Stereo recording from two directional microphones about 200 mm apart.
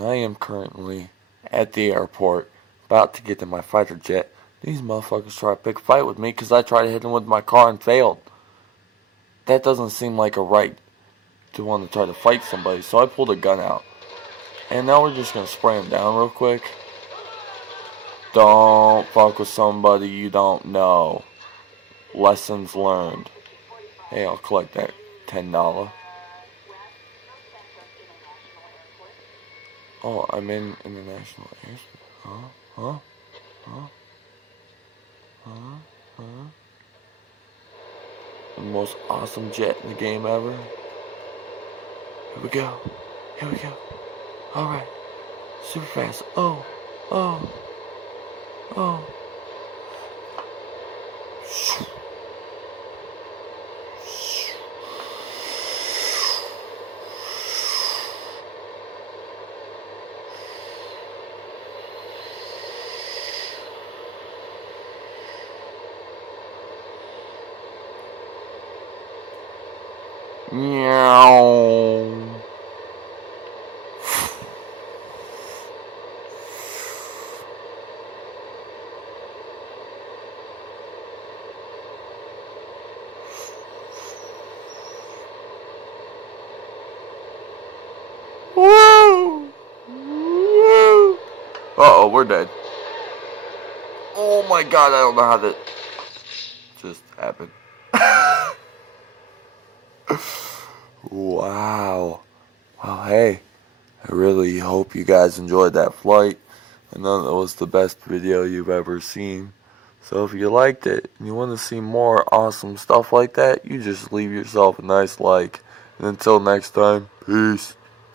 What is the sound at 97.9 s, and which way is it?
Throat clearing, 25° right (ahead or behind).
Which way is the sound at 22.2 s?
30° right (ahead or behind).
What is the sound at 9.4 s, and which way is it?
Speech, 25° right (ahead or behind).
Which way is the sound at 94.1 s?
20° right (ahead or behind).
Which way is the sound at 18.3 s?
30° right (ahead or behind).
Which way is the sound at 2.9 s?
30° right (ahead or behind).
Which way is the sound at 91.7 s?
15° right (ahead or behind).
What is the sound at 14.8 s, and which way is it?
Speech, 35° right (ahead or behind).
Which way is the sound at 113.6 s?
15° left (ahead or behind).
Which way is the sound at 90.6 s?
25° right (ahead or behind).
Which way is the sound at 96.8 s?
20° right (ahead or behind).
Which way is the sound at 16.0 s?
20° right (ahead or behind).